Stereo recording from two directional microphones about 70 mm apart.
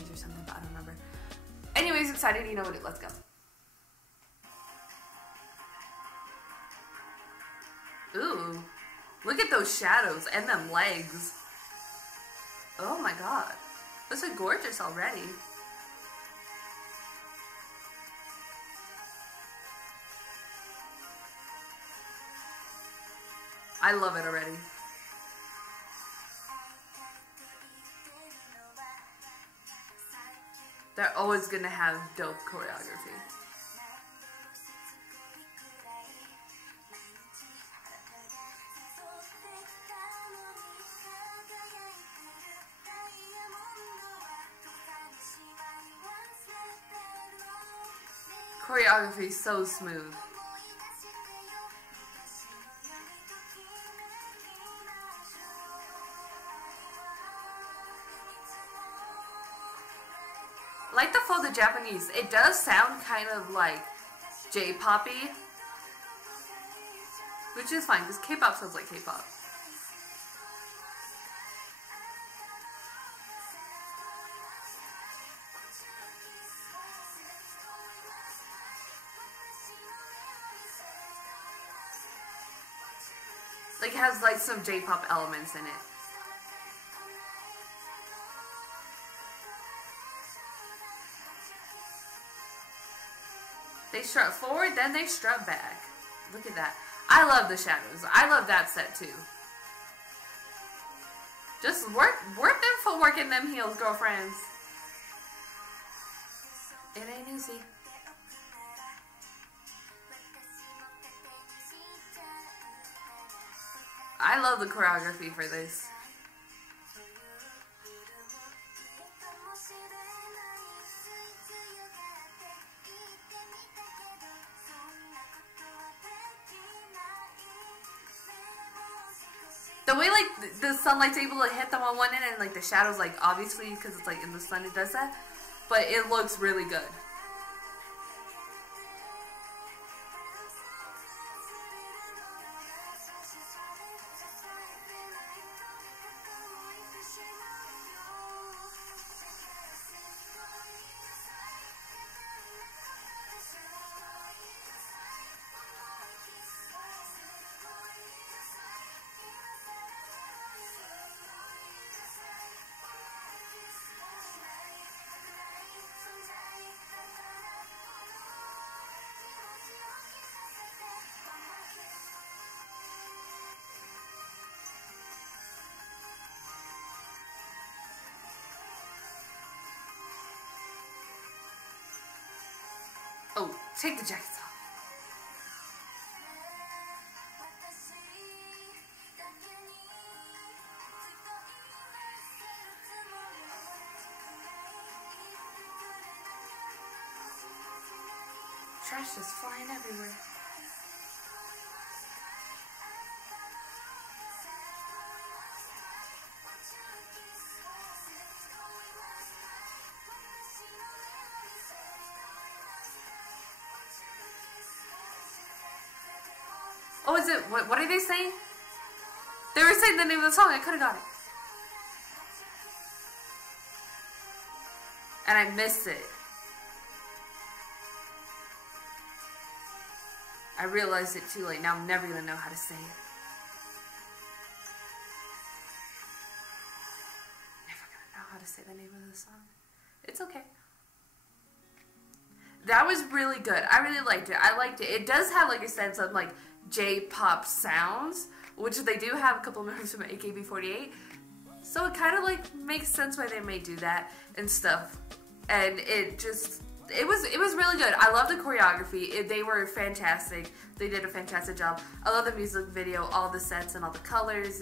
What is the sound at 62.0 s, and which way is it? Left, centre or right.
Speech, centre.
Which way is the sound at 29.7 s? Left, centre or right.
Right.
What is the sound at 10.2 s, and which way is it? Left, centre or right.
Speech, centre.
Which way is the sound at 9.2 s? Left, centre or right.
Centre.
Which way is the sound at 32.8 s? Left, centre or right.
Right.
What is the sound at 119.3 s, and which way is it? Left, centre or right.
Music, right.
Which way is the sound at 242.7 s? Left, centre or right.
Centre.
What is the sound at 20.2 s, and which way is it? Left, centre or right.
Music, right.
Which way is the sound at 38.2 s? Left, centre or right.
Right.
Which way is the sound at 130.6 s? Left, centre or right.
Centre.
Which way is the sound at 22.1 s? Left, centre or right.
Right.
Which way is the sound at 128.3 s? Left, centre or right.
Right.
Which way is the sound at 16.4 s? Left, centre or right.
Right.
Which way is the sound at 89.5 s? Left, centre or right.
Right.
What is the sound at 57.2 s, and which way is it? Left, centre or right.
Music, right.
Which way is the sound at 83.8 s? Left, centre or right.
Centre.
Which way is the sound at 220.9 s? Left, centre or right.
Right.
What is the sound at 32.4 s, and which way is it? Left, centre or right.
Speech, right.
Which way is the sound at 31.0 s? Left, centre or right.
Centre.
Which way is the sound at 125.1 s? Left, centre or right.
Right.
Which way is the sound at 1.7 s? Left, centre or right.
Centre.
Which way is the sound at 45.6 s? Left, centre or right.
Right.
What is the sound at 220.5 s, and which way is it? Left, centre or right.
Speech, centre.